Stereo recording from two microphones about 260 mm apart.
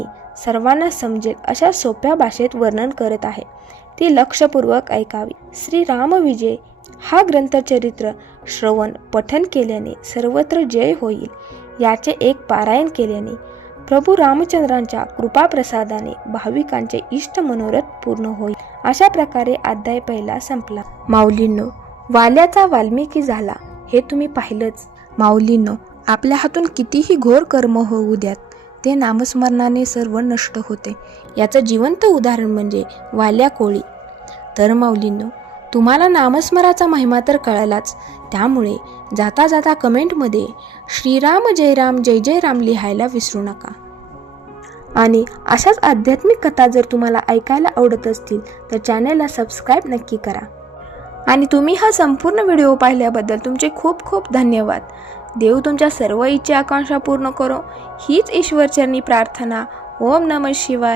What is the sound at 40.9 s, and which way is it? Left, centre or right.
A woman's voice, centre.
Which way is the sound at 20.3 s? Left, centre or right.
Centre.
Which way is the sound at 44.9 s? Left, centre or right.
Centre.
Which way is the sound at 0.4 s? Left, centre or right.
Centre.